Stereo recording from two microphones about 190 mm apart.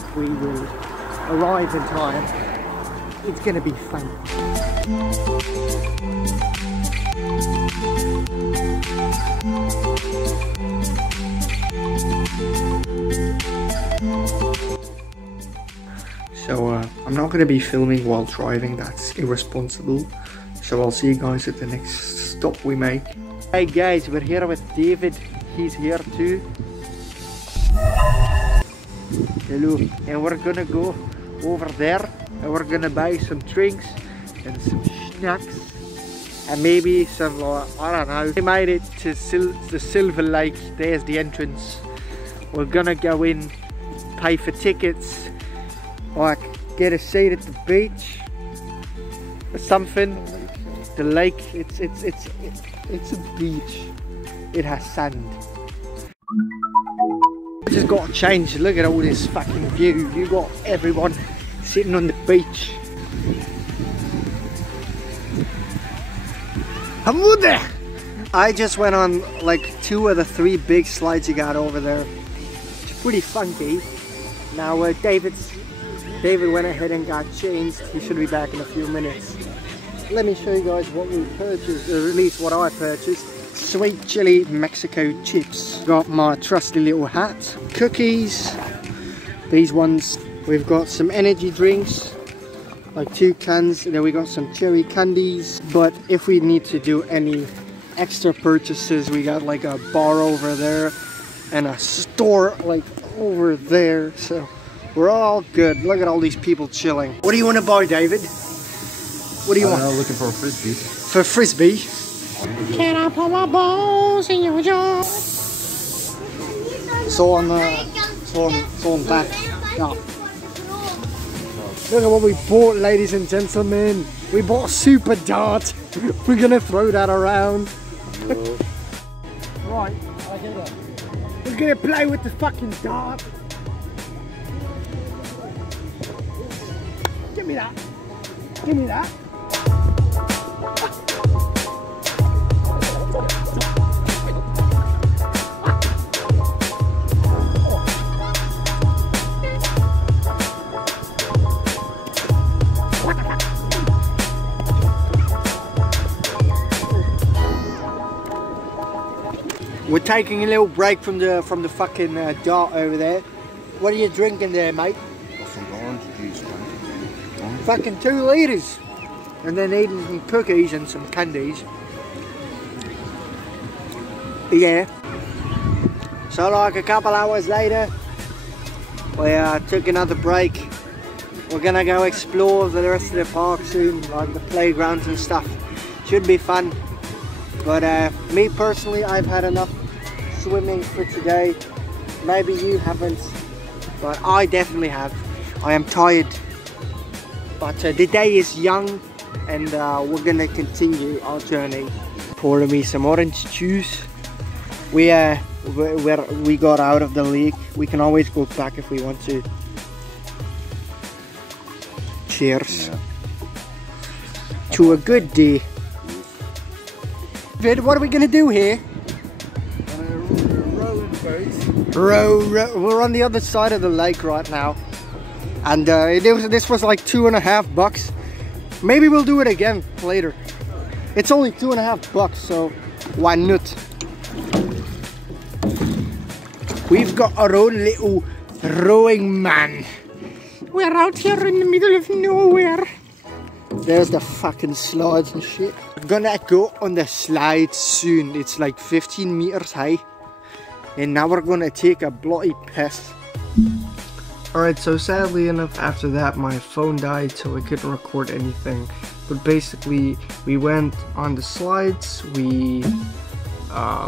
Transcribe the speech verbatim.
we will arrive in time. It's going to be fun. So uh, I'm not going to be filming while driving, that's irresponsible. So I'll see you guys at the next stop we make. Hey guys, we're here with David, he's here too. Hello, and we're gonna go over there and we're gonna buy some drinks and some snacks and maybe some, uh, I don't know. We made it to Sil the Silver Lake, there's the entrance. We're gonna go in, pay for tickets, like get a seat at the beach or something. The lake, it's it's it's it's, it's a beach. It has sand. I just got to change. Look at all this fucking view. You got everyone sitting on the beach. I just went on like two of the three big slides you got over there. It's pretty funky. Now uh, David's David went ahead and got changed. He should be back in a few minutes. Let me show you guys what we purchased, or at least what I purchased. Sweet chili Mexico chips. Got my trusty little hat. Cookies. These ones. We've got some energy drinks. Like two cans. And then we got some cherry candies. But if we need to do any extra purchases, we got like a bar over there. And a store like over there. So we're all good. Look at all these people chilling. What do you want to buy, David? What do you I want? I'm looking for a frisbee. For frisbee? Can I put my balls in your jaw? Sån, sån, sån där. Ja. Look at what we bought, ladies and gentlemen. We bought a super dart. We're gonna throw that around. No. Right, I get it. We're gonna play with the fucking dart. Give me that. Give me that. We're taking a little break from the from the fucking uh, dart over there. What are you drinking there, mate? Got some orange juice, man. Orange. Fucking two litres. And then eating some cookies and some candies. Yeah. So like a couple hours later, we uh, took another break. We're gonna go explore the rest of the park soon, like the playgrounds and stuff. Should be fun. But uh, me personally, I've had enough swimming for today. Maybe you haven't, but I definitely have. I am tired. But uh, the day is young, and uh, we're gonna continue our journey. Pouring me some orange juice. We uh, where we got out of the lake. We can always go back if we want to. Cheers yeah. to a good day. Vid, what are we gonna do here? Uh, row and boat. Row, row. We're on the other side of the lake right now, and uh, it was, this was like two and a half bucks. Maybe we'll do it again later. It's only two and a half bucks, so why not? We've got our own little rowing man. We're out here in the middle of nowhere. There's the fucking slides and shit. We're gonna go on the slide soon. It's like fifteen meters high. And now we're gonna take a bloody piss. Alright, so sadly enough, after that my phone died, so I couldn't record anything. But basically, we went on the slides, we uh,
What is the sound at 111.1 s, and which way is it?
Speech, centre (ahead or behind).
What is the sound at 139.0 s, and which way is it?
Music, centre (ahead or behind).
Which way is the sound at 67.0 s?
20° left (ahead or behind).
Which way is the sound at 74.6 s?
10° left (ahead or behind).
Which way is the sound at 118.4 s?
30° left (ahead or behind).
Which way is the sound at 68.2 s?
Centre (ahead or behind).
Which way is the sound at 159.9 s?
5° left (ahead or behind).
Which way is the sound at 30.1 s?
Centre (ahead or behind).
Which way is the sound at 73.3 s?
10° left (ahead or behind).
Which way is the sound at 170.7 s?
5° right (ahead or behind).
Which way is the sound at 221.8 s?
Centre (ahead or behind).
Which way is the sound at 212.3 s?
10° left (ahead or behind).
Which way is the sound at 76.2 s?
15° left (ahead or behind).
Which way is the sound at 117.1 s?
20° left (ahead or behind).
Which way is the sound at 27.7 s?
Centre (ahead or behind).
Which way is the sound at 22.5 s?
Centre (ahead or behind).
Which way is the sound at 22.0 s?
15° left (ahead or behind).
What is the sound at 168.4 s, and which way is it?
Speech, 5° left (ahead or behind).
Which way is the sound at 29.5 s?
15° right (ahead or behind).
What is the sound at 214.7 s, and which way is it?
Music, centre (ahead or behind).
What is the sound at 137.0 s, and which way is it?
Music, 20° left (ahead or behind).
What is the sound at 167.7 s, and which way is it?
Speech, 15° right (ahead or behind).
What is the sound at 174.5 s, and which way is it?
Speech, 15° left (ahead or behind).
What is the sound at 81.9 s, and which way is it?
Speech, 20° left (ahead or behind).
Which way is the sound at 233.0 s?
Centre (ahead or behind).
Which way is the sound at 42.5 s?
5° left (ahead or behind).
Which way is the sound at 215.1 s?
15° left (ahead or behind).